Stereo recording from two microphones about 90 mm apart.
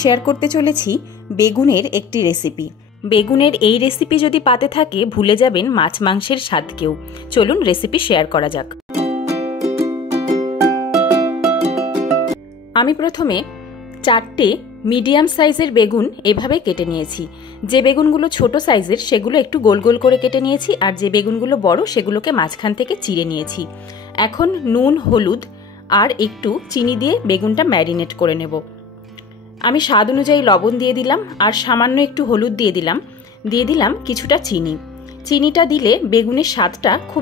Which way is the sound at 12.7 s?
50° left (ahead or behind).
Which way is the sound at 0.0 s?
55° left (ahead or behind).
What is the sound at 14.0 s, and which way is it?
A woman's voice, 60° left (ahead or behind).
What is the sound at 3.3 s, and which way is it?
A woman's voice, 70° left (ahead or behind).